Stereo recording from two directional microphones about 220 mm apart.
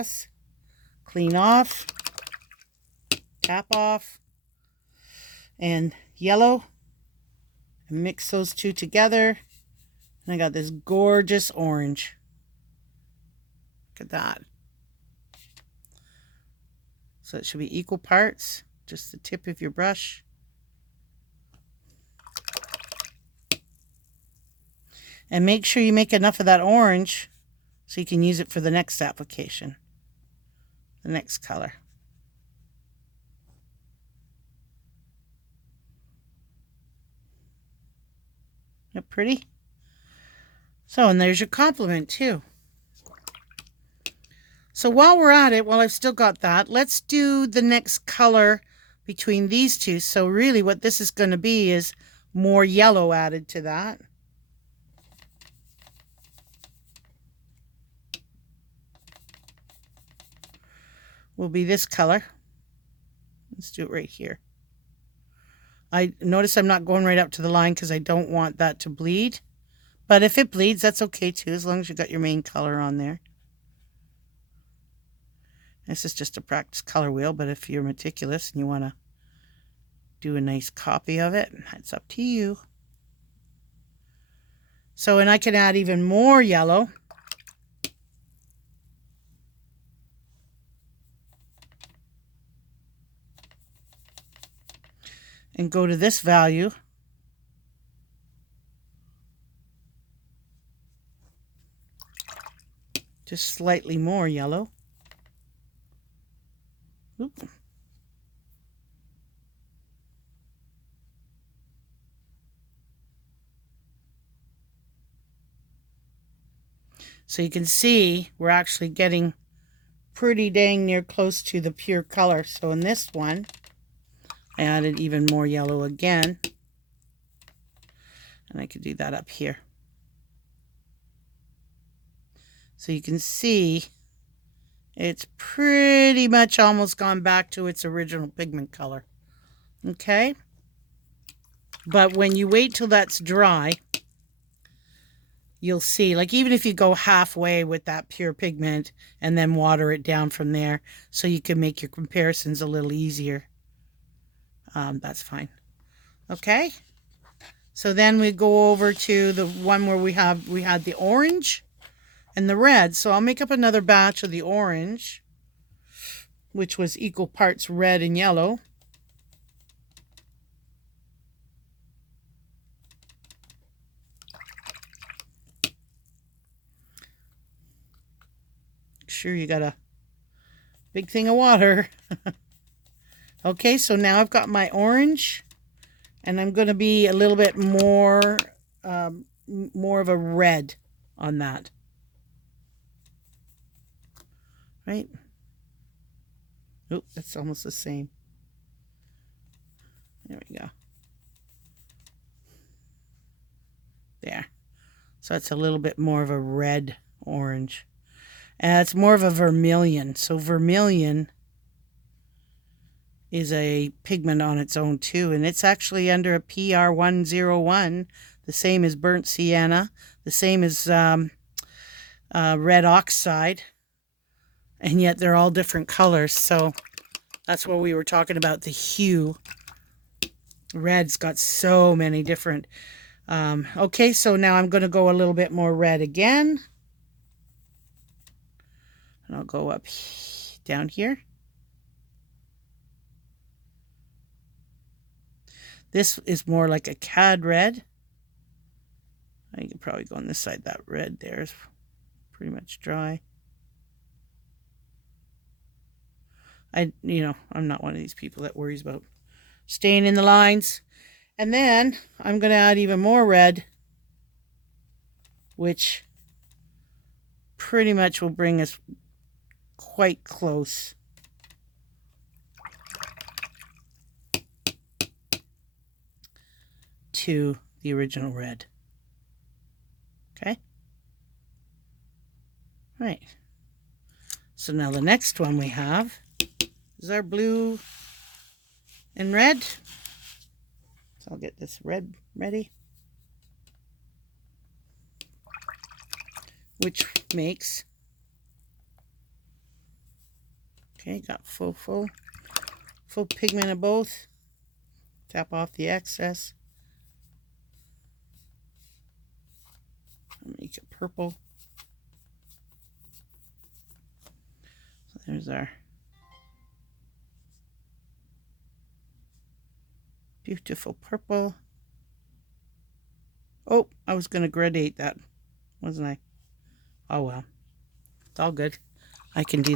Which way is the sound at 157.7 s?
45° right (ahead or behind).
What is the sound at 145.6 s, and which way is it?
Speech, 45° right (ahead or behind).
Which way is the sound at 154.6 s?
45° right (ahead or behind).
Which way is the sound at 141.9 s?
45° right (ahead or behind).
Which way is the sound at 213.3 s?
40° right (ahead or behind).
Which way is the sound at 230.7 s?
45° right (ahead or behind).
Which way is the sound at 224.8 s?
45° right (ahead or behind).